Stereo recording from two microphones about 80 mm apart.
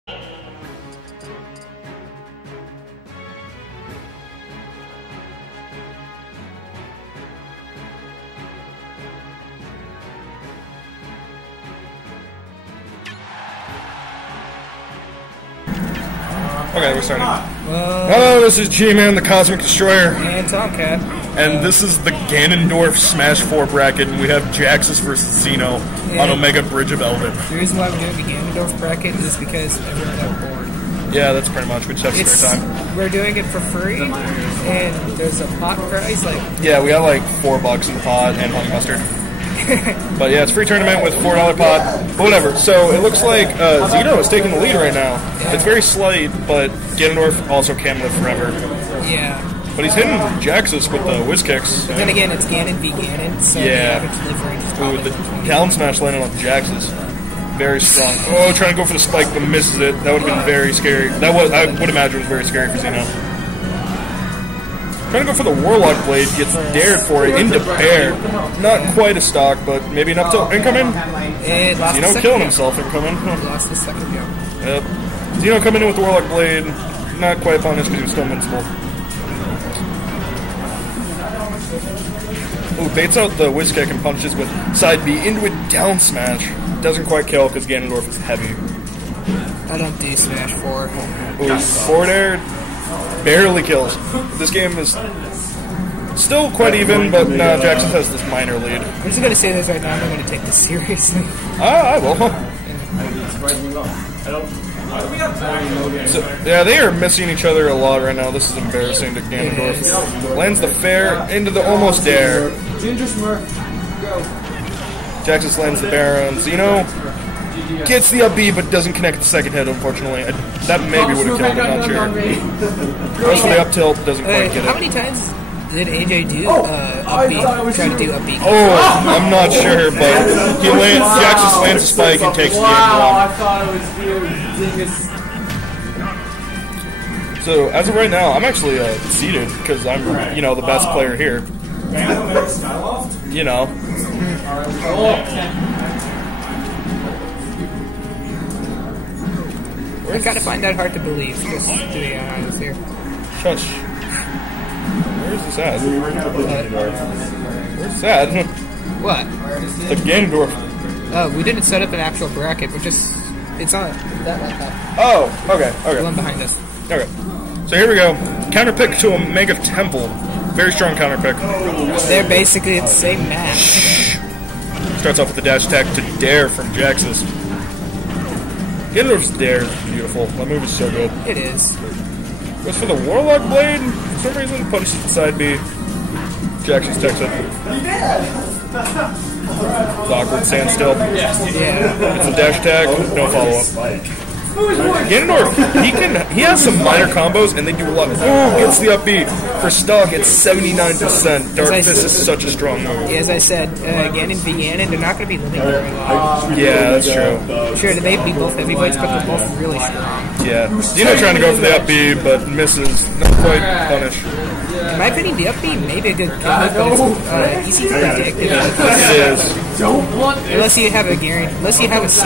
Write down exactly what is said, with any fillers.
Okay, we're starting. Uh, Hello, this is G-Man, the Cosmic Destroyer. And Tomcat. And uh, this is the Ganondorf Smash four bracket, and we have Jaxus versus Xeno on Omega Bridge of Elden. The reason why we're doing the Ganondorf bracket is because everyone got bored. Yeah, that's pretty much. We just have it's, spare time. We're doing it for free, and there's a pot price. Like Yeah, we got like four bucks in the pot and honey mustard. But yeah, it's a free tournament with four dollar pot, but whatever. So it looks like uh, Xeno is taking the lead right now. Yeah. It's very slight, but Ganondorf also can live forever. Yeah. But he's hitting Jaxus with the whiz kicks. But then again, it's Ganon v Ganon, so yeah. the average live range is probably... Ooh, the down smash landing on Jaxus. Very strong. Oh, trying to go for the spike, but misses it. That would have been very scary. That was, I would imagine was very scary for Xeno. Trying to go for the Warlock Blade, gets dared for it into Bear. Not quite a stock, but maybe enough to incoming. And Xeno killing himself incoming. Huh. Lost the second go. Yep. Xeno coming in with the Warlock Blade, not quite punish because he was still invincible. Ooh, baits out the whiz kick and punches with side B into a down smash. Doesn't quite kill because Ganondorf is heavy. I don't do Smash four. Ooh, forward air. Barely kills. This game is still quite even, but no, Jaxus has this minor lead. I'm just going to say this right now, I'm going to take this seriously. Ah, I will. So, yeah, they are missing each other a lot right now. This is embarrassing to Ganondorf. Lands the fair into the almost dare. Jaxus lands the bear on Xeno. Gets the up B, but doesn't connect the second hit, unfortunately. I, that maybe would have killed him, not sure. Goes for the up tilt, doesn't quite uh, get it. How many times did A J do uh, up B? Try to do up B? Oh, I'm not sure, but he lands, Jaxus lands a spike and takes the game long. So, as of right now, I'm actually uh, seeded, because I'm, you know, the best player here. You know. I kind of find that hard to believe, just to be honest here. Shush. Where's this at? Where's that? What? The Ganondorf. Oh, we didn't set up an actual bracket, we're just... It's on that laptop. Oh, okay, okay. The one behind us. Okay. So here we go. Counter pick to Omega Temple. Very strong counter pick. They're basically the same match. Starts off with the dash attack to dare from Jaxus. Ganondorf's dare is beautiful. That move is so good. It is. Goes for the Warlock Blade. For some reason, punches the side B. Jaxus takes it. The awkward standstill. Yeah. It's a dash attack. No follow up. Ganondorf, he can. He has some minor combos, and they do a lot. Oh, gets the up B. For stock, it's seventy-nine percent. Dark Fist is such a strong move. As I said, uh, Ganon v Ganon, they're not going to be living very long. Yeah, that's true. Sure, they may be both heavyweights, but they're both really strong. Yeah. Xeno trying to go for the up B, but misses. Not quite punish. In my opinion, the up B may be a good kill, but it's uh, easy to predict. It is. Unless you have a guarantee. Unless you have a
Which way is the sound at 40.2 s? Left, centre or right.
Centre.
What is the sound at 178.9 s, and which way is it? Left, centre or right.
Speech, right.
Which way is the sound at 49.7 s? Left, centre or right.
Centre.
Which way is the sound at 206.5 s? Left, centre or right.
Right.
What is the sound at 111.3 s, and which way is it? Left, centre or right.
Speech, centre.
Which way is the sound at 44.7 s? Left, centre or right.
Centre.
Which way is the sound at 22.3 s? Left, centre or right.
Centre.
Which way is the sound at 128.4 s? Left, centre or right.
Right.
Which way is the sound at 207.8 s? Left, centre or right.
Left.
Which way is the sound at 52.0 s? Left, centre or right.
Left.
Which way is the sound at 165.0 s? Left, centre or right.
Centre.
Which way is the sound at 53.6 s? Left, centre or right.
Centre.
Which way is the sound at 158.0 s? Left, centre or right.
Centre.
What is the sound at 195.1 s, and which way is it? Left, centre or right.
Speech, centre.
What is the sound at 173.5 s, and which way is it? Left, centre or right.
Speech, centre.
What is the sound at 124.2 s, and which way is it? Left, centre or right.
Speech, left.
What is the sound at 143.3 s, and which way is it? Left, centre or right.
Speech, centre.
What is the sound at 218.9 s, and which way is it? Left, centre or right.
Speech, centre.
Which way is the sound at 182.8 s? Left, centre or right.
Centre.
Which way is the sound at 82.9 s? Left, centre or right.
Centre.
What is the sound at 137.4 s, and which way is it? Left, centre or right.
Speech, centre.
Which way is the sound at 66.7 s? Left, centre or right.
Right.